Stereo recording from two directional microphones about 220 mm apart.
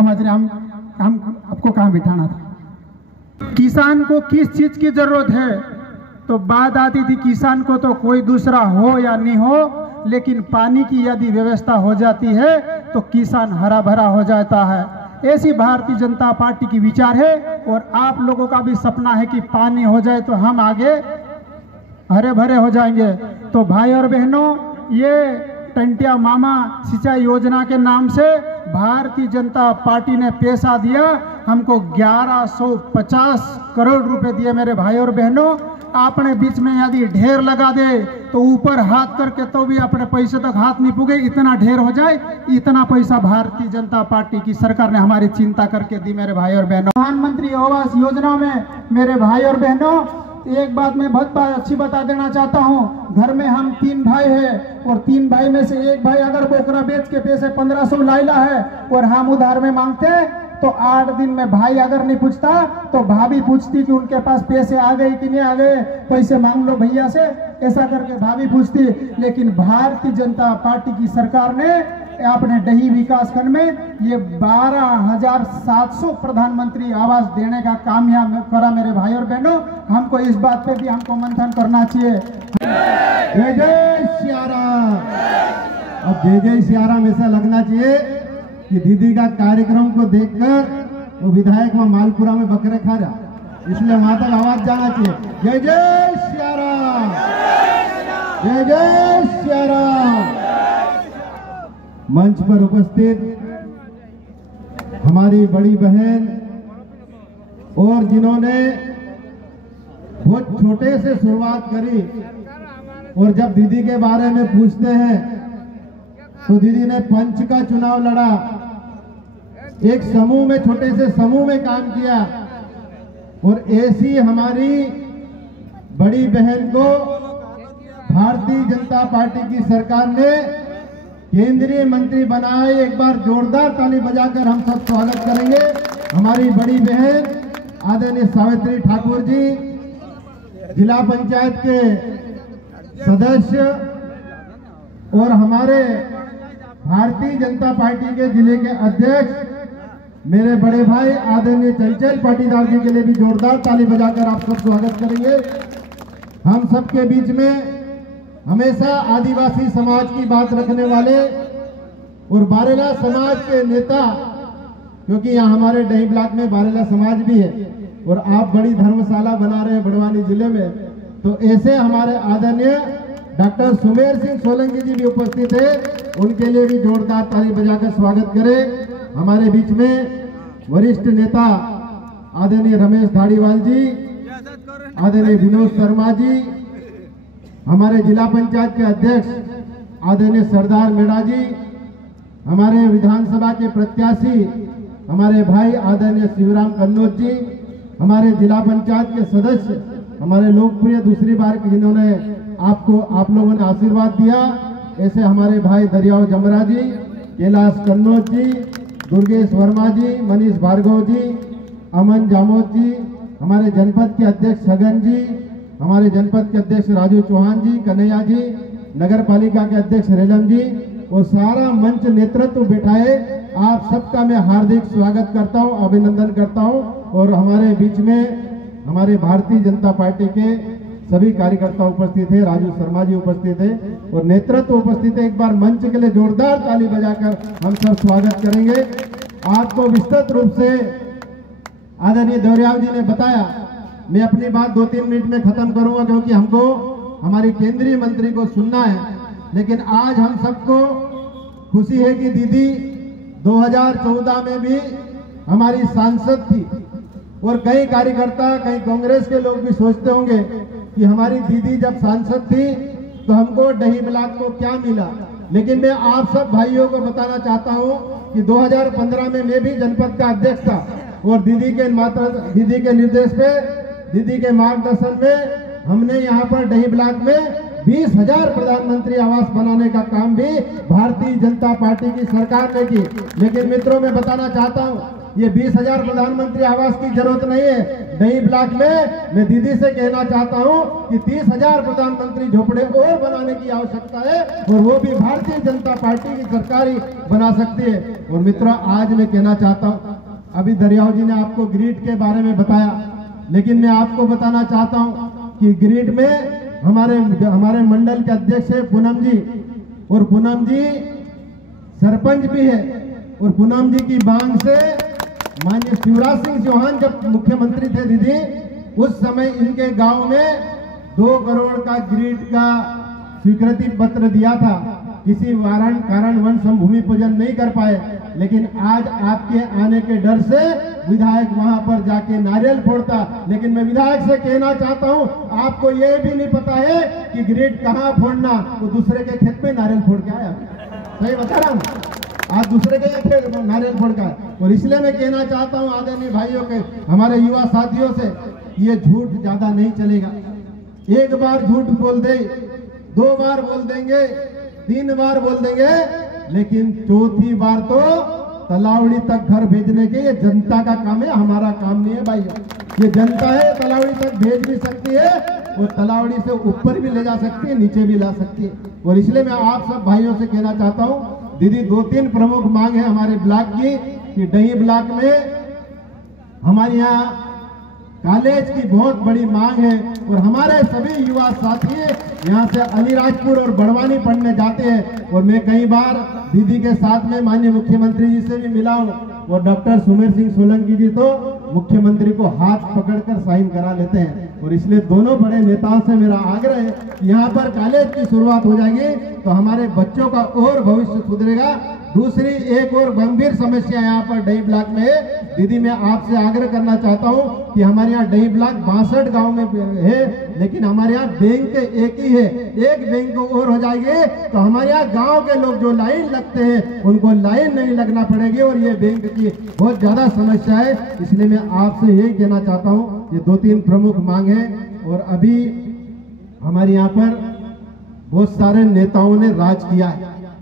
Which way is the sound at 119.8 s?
55° right (ahead or behind).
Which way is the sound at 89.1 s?
55° right (ahead or behind).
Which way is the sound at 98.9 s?
15° right (ahead or behind).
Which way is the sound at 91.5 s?
60° right (ahead or behind).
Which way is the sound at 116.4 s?
60° right (ahead or behind).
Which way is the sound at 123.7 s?
55° right (ahead or behind).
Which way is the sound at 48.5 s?
5° left (ahead or behind).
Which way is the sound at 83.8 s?
55° right (ahead or behind).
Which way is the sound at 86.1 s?
60° right (ahead or behind).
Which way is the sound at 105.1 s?
55° right (ahead or behind).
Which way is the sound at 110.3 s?
55° right (ahead or behind).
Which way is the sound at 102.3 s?
60° right (ahead or behind).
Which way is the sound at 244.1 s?
65° right (ahead or behind).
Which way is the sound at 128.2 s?
55° right (ahead or behind).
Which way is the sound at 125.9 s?
55° right (ahead or behind).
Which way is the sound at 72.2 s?
50° right (ahead or behind).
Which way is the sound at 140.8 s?
60° right (ahead or behind).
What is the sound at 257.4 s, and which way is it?
A man's voice, 45° right (ahead or behind).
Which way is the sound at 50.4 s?
10° right (ahead or behind).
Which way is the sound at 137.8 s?
60° right (ahead or behind).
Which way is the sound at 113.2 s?
55° right (ahead or behind).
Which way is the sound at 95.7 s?
60° right (ahead or behind).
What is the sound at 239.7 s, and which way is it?
Speech, 40° right (ahead or behind).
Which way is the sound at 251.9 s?
55° right (ahead or behind).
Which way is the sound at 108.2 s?
55° right (ahead or behind).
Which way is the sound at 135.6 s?
45° right (ahead or behind).